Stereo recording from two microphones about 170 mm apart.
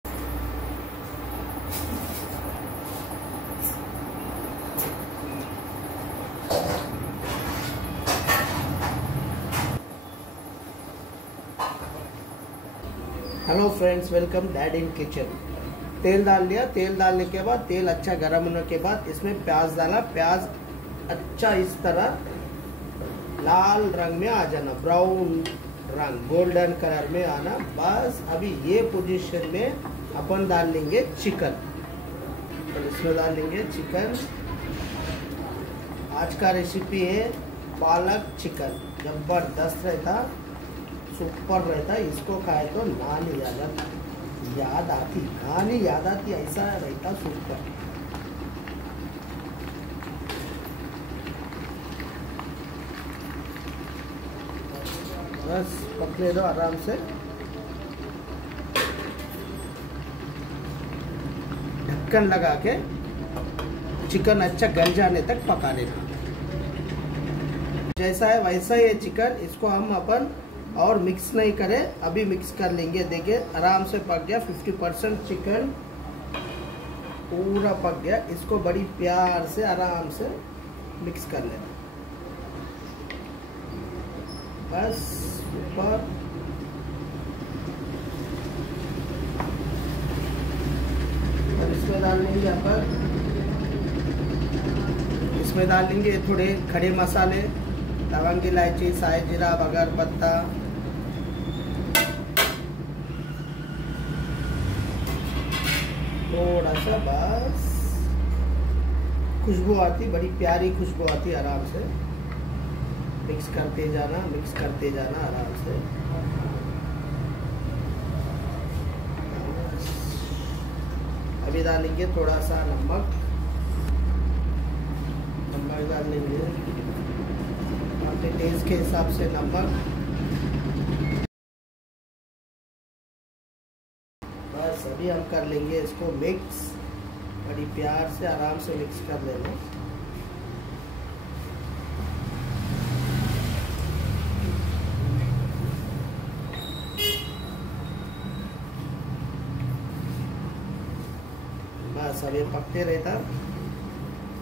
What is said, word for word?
Hello friends, welcome dad in kitchen. तेल डाल लिया। तेल डालने के बाद तेल अच्छा गर्म होने के बाद इसमें प्याज डाला। प्याज अच्छा इस तरह लाल रंग में आ जाना, ब्राउन रंग, गोल्डन कलर में आना। बस अभी ये पोजीशन में अपन डाल लेंगे चिकन। तो इसमें डाल लेंगे चिकन। आज का रेसिपी है पालक चिकन, जबरदस्त रहता, सुपर रहता। इसको खाए तो नानी याद याद आती, नानी याद आती, ऐसा रहता सुपर। बस पकड़े दो आराम से। ढक्कन लगा के चिकन अच्छा गल जाने तक पका लेना। जैसा है वैसा ही है चिकन। इसको हम अपन और मिक्स नहीं करें, अभी मिक्स कर लेंगे। देखिए आराम से पक गया। पचास परसेंट चिकन पूरा पक गया। इसको बड़ी प्यार से आराम से मिक्स कर लेना। बस ऊपर इसमें डाल लेंगे अपन इसमें डाल लेंगे थोड़े खड़े मसाले, लवंग, इलायची, साई जीरा, बगर पत्ता, थोड़ा सा बस खुशबू आती, बड़ी प्यारी खुशबू आती। आराम से मिक्स करते जाना, मिक्स करते जाना आराम से। अभी डालेंगे थोड़ा सा नमक। नमक डाल लेंगे अपने टेस्ट के हिसाब से नमक। बस अभी हम कर लेंगे इसको मिक्स, बड़ी प्यार से आराम से मिक्स कर लेना। बस अब ये पकते रहता।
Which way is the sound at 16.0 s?
60° left (ahead or behind).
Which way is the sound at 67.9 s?
65° left (ahead or behind).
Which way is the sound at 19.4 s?
60° left (ahead or behind).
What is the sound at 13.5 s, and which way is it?
Speech, 55° left (ahead or behind).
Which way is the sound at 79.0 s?
60° left (ahead or behind).